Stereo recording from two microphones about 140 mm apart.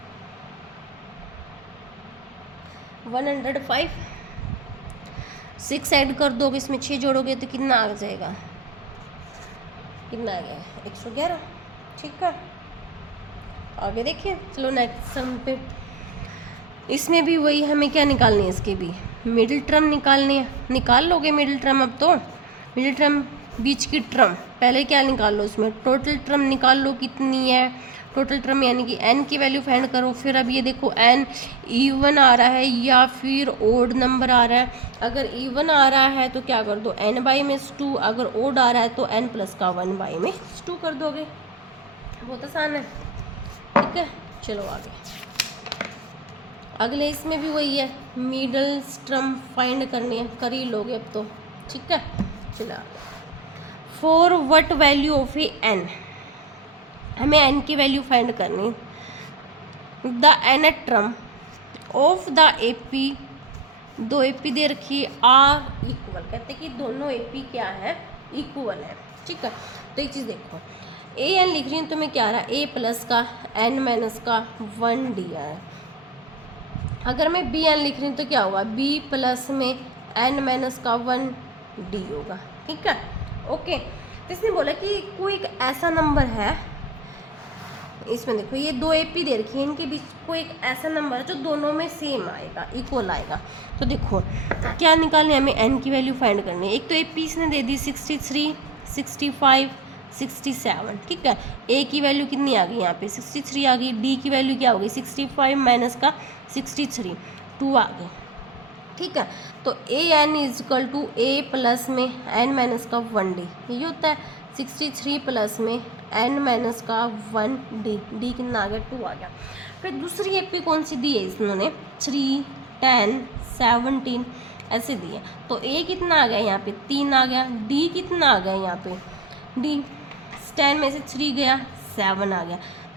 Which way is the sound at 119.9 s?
20° right (ahead or behind).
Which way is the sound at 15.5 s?
25° right (ahead or behind).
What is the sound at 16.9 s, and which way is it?
A woman's voice, 75° right (ahead or behind).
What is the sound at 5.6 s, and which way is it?
A woman's voice, 75° right (ahead or behind).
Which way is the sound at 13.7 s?
35° right (ahead or behind).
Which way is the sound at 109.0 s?
25° right (ahead or behind).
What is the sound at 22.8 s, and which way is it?
A woman's voice, 75° right (ahead or behind).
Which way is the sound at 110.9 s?
35° right (ahead or behind).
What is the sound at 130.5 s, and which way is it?
A woman's voice, 45° right (ahead or behind).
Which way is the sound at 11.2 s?
25° right (ahead or behind).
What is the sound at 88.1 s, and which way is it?
A woman's voice, 25° right (ahead or behind).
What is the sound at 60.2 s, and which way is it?
A woman's voice, 50° right (ahead or behind).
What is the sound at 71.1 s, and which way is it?
A woman's voice, 40° right (ahead or behind).